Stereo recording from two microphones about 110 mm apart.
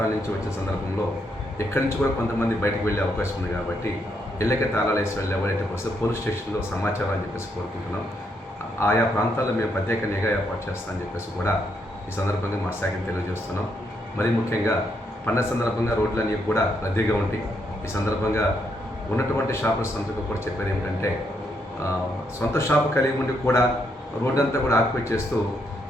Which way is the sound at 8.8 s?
25° left (ahead or behind).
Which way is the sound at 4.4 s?
25° left (ahead or behind).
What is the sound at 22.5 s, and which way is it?
Speech, 25° left (ahead or behind).